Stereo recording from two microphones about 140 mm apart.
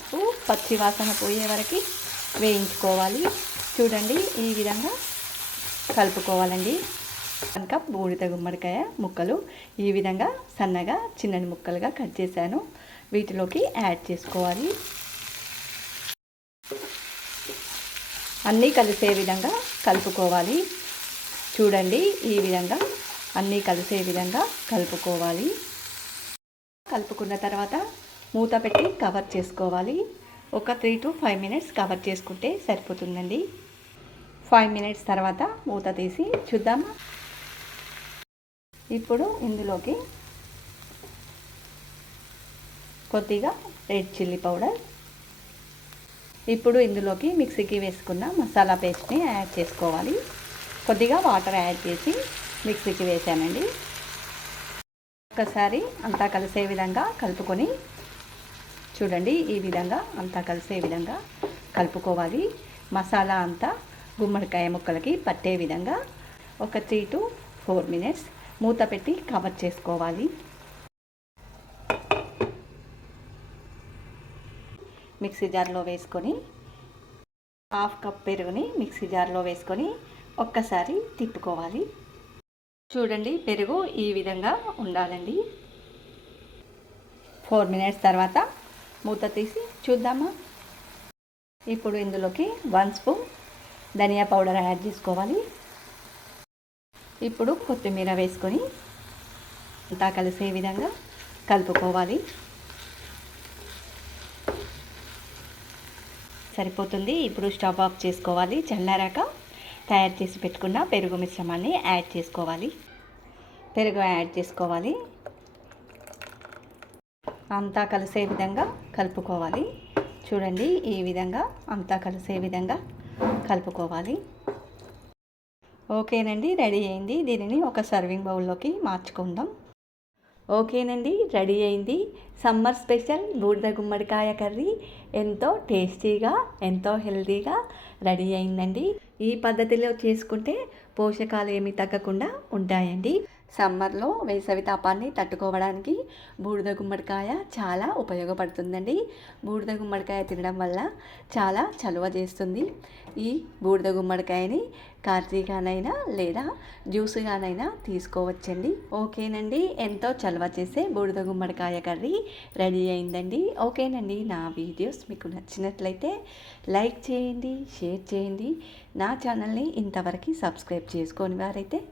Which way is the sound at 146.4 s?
5° right (ahead or behind).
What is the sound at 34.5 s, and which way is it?
A woman's voice, 5° left (ahead or behind).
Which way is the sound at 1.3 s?
5° left (ahead or behind).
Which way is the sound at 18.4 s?
5° left (ahead or behind).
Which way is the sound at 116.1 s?
20° right (ahead or behind).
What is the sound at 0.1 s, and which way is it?
Frying, 5° right (ahead or behind).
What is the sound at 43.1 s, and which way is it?
Speech, 5° left (ahead or behind).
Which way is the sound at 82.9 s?
5° right (ahead or behind).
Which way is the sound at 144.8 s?
30° right (ahead or behind).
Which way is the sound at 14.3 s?
15° right (ahead or behind).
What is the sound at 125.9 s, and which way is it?
A woman's voice, centre (ahead or behind).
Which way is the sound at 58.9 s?
5° left (ahead or behind).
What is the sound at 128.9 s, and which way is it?
Speech, centre (ahead or behind).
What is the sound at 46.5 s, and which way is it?
Speech, 5° left (ahead or behind).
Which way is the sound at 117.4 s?
Centre (ahead or behind).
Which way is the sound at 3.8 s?
5° left (ahead or behind).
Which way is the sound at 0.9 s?
10° right (ahead or behind).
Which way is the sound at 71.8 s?
10° right (ahead or behind).